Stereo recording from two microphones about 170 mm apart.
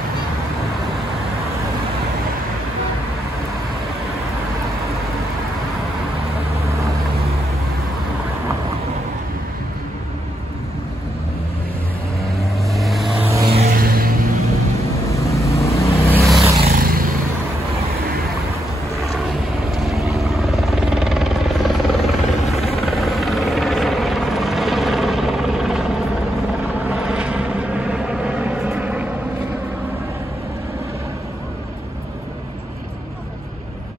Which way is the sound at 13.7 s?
60° right (ahead or behind).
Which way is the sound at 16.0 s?
35° left (ahead or behind).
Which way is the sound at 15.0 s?
20° left (ahead or behind).